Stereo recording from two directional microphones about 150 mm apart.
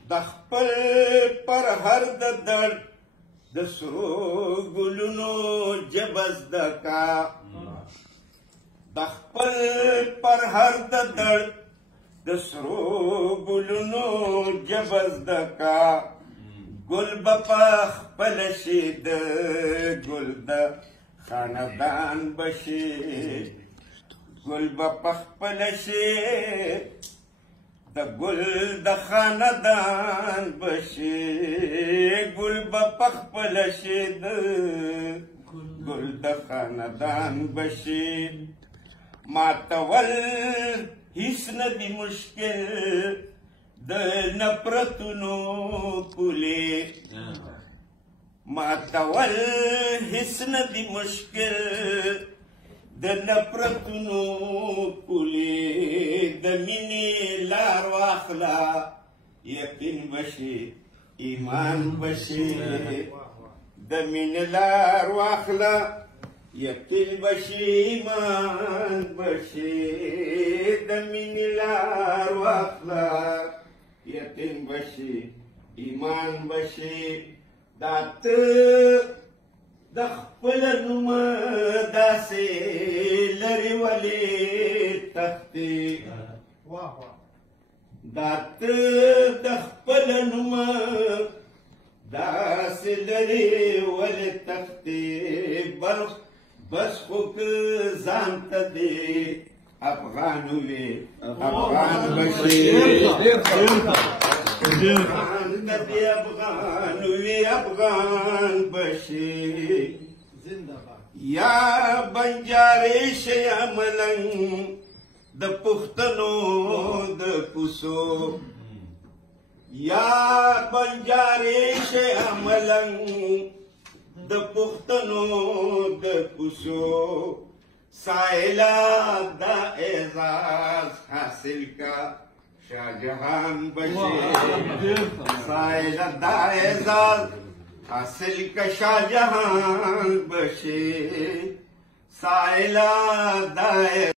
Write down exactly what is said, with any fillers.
د خپل پر هر د درد د سرو ګلونو جبز دکا د خپل پر هر د درد د سرو ګلونو جبز دکا ګل بپا خپل شي د ګل د خاندان بشي ګل بپا خپل شي د ګل د خاندان بشي ګل بپا خپل شي د ګل د خاندان بشي ماتول هیڅ نه دی مشکل د نفرتونو پولې ماتول هیڅ نه دی مشکل د نفرتونو پولې د مینې لار واخلا یقین بشي ایمان بشي د مینې لار واخلا یقین بشي ایمان بشي د مینې لار واخلا یقین بشي ایمان بشي دا ته د خپل نوم داسې لرې ولې تښتې دا ته د خپل نوم داسې لرې ولې تښتې بس خو که ځان ته دې افغان وې افغان بشي افغان دې افغان وې افغان بشي یا بنجارې شي ملنګ د پښتنو د کوڅو یا بنجارې شي ملنګ د پښتنو د کوڅو سائلا دا اعزاز حاصل کا شاہجہان بشي سائلا دا اعزاز حاصل کا شاہجہان بشي سائلا دا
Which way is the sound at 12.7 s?
15° left (ahead or behind).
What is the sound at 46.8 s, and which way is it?
Speech, 30° right (ahead or behind).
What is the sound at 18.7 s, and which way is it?
Mantra, 15° left (ahead or behind).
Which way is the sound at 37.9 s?
10° left (ahead or behind).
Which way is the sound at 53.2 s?
15° right (ahead or behind).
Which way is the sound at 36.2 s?
15° left (ahead or behind).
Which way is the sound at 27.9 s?
15° left (ahead or behind).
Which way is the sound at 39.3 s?
15° left (ahead or behind).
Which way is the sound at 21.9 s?
20° left (ahead or behind).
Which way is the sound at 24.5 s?
20° left (ahead or behind).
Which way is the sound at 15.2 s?
15° left (ahead or behind).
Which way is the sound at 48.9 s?
15° left (ahead or behind).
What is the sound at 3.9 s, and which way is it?
Mantra, 25° left (ahead or behind).